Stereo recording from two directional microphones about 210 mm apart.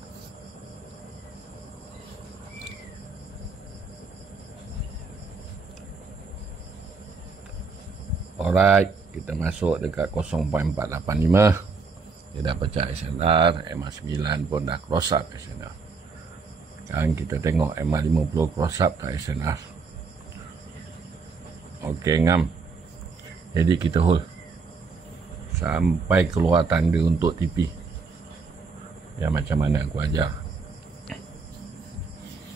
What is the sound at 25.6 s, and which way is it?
Speech, 5° right (ahead or behind).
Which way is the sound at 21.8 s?
15° right (ahead or behind).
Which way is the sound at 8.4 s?
5° right (ahead or behind).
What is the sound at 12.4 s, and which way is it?
Speech, 25° right (ahead or behind).